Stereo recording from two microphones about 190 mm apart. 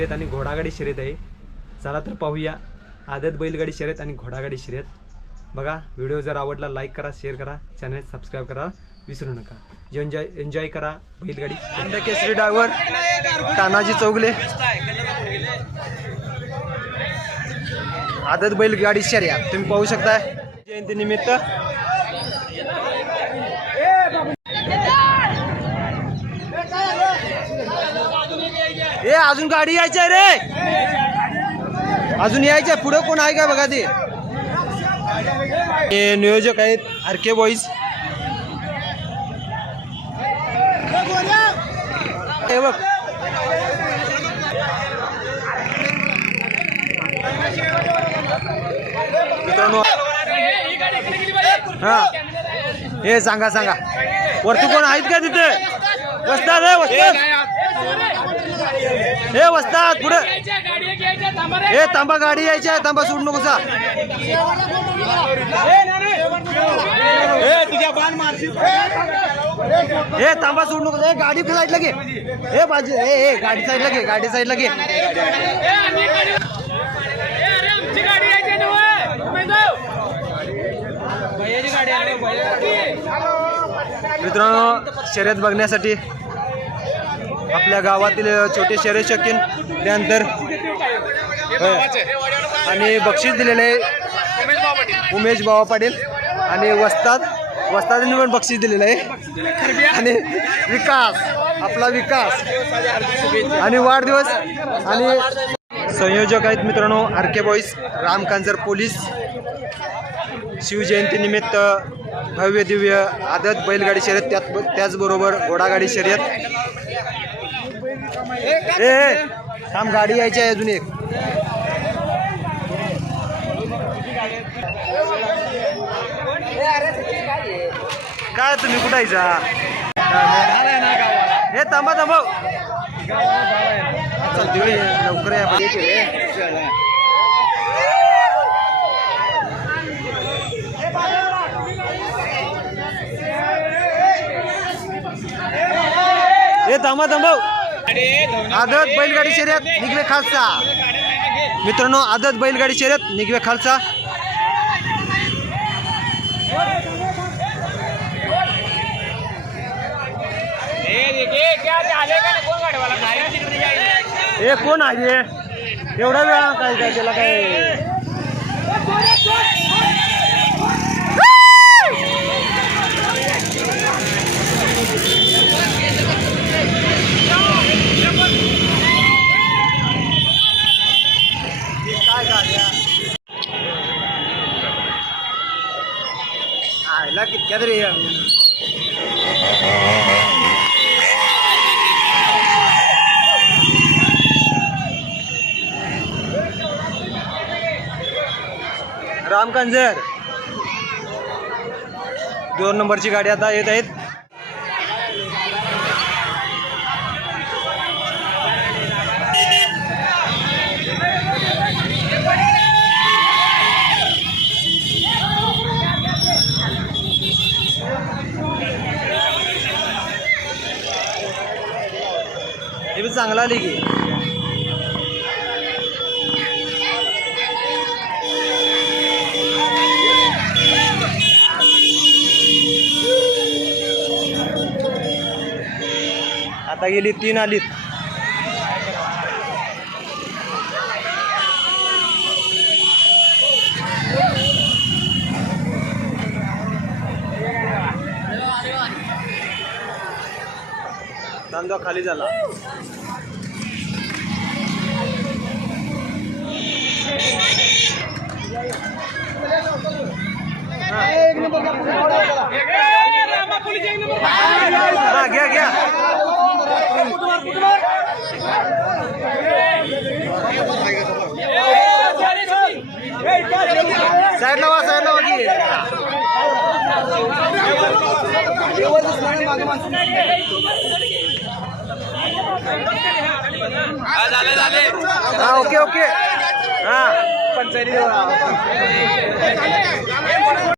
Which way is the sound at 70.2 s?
5° right (ahead or behind).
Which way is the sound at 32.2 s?
5° left (ahead or behind).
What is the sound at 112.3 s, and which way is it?
A man's voice, centre (ahead or behind).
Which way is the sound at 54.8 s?
Centre (ahead or behind).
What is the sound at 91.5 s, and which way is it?
A man's voice, 65° left (ahead or behind).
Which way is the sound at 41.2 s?
20° left (ahead or behind).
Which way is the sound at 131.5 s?
Centre (ahead or behind).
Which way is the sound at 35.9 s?
Centre (ahead or behind).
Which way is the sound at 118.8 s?
15° left (ahead or behind).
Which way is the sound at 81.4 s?
40° right (ahead or behind).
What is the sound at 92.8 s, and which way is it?
A man's voice, centre (ahead or behind).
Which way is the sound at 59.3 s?
5° left (ahead or behind).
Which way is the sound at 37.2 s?
Centre (ahead or behind).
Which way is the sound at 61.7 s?
5° left (ahead or behind).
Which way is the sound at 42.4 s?
10° right (ahead or behind).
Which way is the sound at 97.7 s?
20° left (ahead or behind).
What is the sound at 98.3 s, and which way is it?
Speech, 55° left (ahead or behind).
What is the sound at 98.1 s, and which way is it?
Speech, 30° left (ahead or behind).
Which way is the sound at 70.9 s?
25° right (ahead or behind).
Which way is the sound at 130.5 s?
55° left (ahead or behind).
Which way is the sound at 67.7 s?
50° left (ahead or behind).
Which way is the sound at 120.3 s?
Centre (ahead or behind).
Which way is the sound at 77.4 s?
90° left.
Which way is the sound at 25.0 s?
50° left (ahead or behind).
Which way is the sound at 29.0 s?
Centre (ahead or behind).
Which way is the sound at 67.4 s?
25° left (ahead or behind).